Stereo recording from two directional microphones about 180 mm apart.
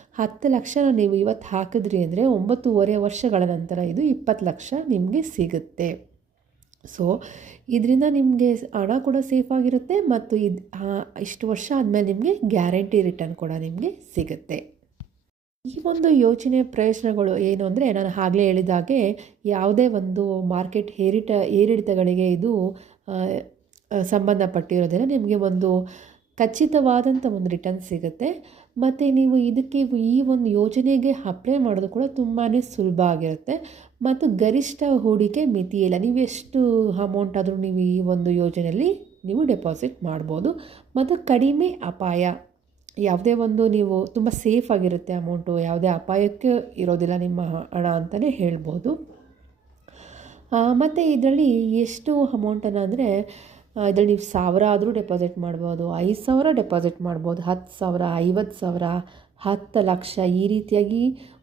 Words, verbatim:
ಹತ್ತು ಲಕ್ಷನ ನೀವು ಇವತ್ತು ಹಾಕಿದ್ರಿ ಅಂದರೆ ಒಂಬತ್ತೂವರೆ ವರ್ಷಗಳ ನಂತರ ಇದು ಇಪ್ಪತ್ತು ಲಕ್ಷ ನಿಮಗೆ ಸಿಗುತ್ತೆ. ಸೊ ಇದರಿಂದ ನಿಮಗೆ ಹಣ ಕೂಡ ಸೇಫಾಗಿರುತ್ತೆ ಮತ್ತು ಇದು ಇಷ್ಟು ವರ್ಷ ಆದಮೇಲೆ ನಿಮಗೆ ಗ್ಯಾರಂಟಿ ರಿಟರ್ನ್ ಕೂಡ ನಿಮಗೆ ಸಿಗುತ್ತೆ. ಈ ಒಂದು ಯೋಜನೆ ಪ್ರಯೋಜನಗಳು ಏನು ಅಂದರೆ, ನಾನು ಆಗಲೇ ಹೇಳಿದಾಗೆ ಯಾವುದೇ ಒಂದು ಮಾರ್ಕೆಟ್ ಏರಿಟ ಏರಿಳಿತಗಳಿಗೆ ಇದು ಸಂಬಂಧಪಟ್ಟಿರೋದಿಲ್ಲ. ನಿಮಗೆ ಒಂದು ಖಚಿತವಾದಂಥ ಒಂದು ರಿಟರ್ನ್ ಸಿಗುತ್ತೆ. ಮತ್ತು ನೀವು ಇದಕ್ಕೆ ಈ ಒಂದು ಯೋಜನೆಗೆ ಅಪ್ಲೈ ಮಾಡೋದು ಕೂಡ ತುಂಬಾ ಸುಲಭ ಆಗಿರುತ್ತೆ ಮತ್ತು ಗರಿಷ್ಠ ಹೂಡಿಕೆ ಮಿತಿ ಇಲ್ಲ. ನೀವು ಎಷ್ಟು ಅಮೌಂಟ್ ಆದರೂ ನೀವು ಈ ಒಂದು ಯೋಜನೆಯಲ್ಲಿ ನೀವು ಡೆಪಾಸಿಟ್ ಮಾಡ್ಬೋದು ಮತ್ತು ಕಡಿಮೆ ಅಪಾಯ. ಯಾವುದೇ ಒಂದು ನೀವು ತುಂಬ ಸೇಫ್ ಆಗಿರುತ್ತೆ ಅಮೌಂಟು, ಯಾವುದೇ ಅಪಾಯಕ್ಕೆ ಇರೋದಿಲ್ಲ ನಿಮ್ಮ ಹಣ ಅಂತಲೇ ಹೇಳ್ಬೋದು. ಮತ್ತು ಇದರಲ್ಲಿ ಎಷ್ಟು ಅಮೌಂಟನ್ನು ಅಂದರೆ ಇದರಲ್ಲಿ ನೀವು ಸಾವಿರ ಆದರೂ ಡೆಪಾಸಿಟ್ ಮಾಡ್ಬೋದು, ಐದು ಸಾವಿರ ಡೆಪಾಸಿಟ್ ಮಾಡ್ಬೋದು, ಹತ್ತು ಸಾವಿರ, ಐವತ್ತು ಸಾವಿರ, ಹತ್ತು ಲಕ್ಷ ಈ ರೀತಿಯಾಗಿ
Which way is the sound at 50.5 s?
40° right (ahead or behind).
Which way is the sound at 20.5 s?
40° right (ahead or behind).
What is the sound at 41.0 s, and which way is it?
Speech, 35° right (ahead or behind).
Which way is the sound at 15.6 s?
40° right (ahead or behind).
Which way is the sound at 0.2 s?
45° right (ahead or behind).